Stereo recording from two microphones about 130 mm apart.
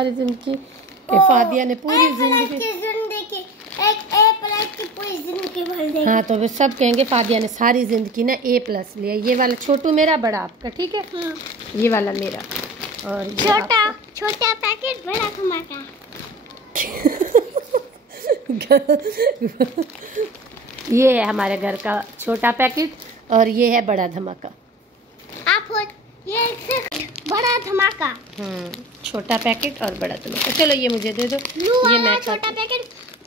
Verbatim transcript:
जिंदगी फादिया ने पूरी जिंदगी जिंदगी एक ए प्लस की पूरी जिंदगी भर देगी। हाँ तो वे सब कहेंगे फादिया ने सारी जिंदगी ना ए प्लस लिया। ये वाला छोटू मेरा, बड़ा आपका, ठीक है। हाँ। ये वाला मेरा और छोटा छोटा पैकेट बड़ा धमाका। ये है हमारे घर का छोटा पैकेट और ये है बड़ा धमाका। आप हो ये बड़ा धमाका। हम्म छोटा पैकेट और बड़ा धमाका। चलो ये मुझे दे दो। ये मैं छोटा पैकेट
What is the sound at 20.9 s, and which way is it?
Speech, 20° right (ahead or behind).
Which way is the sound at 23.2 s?
85° right.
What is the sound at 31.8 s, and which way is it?
A child's voice, 40° right (ahead or behind).